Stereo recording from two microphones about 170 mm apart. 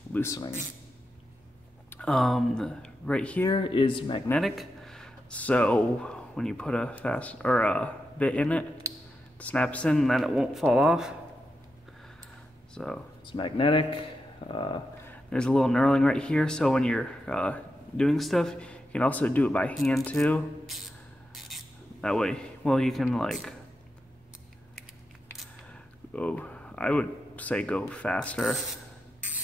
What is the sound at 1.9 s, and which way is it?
Speech, 5° left (ahead or behind).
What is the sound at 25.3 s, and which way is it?
Camera, 5° left (ahead or behind).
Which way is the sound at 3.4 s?
30° left (ahead or behind).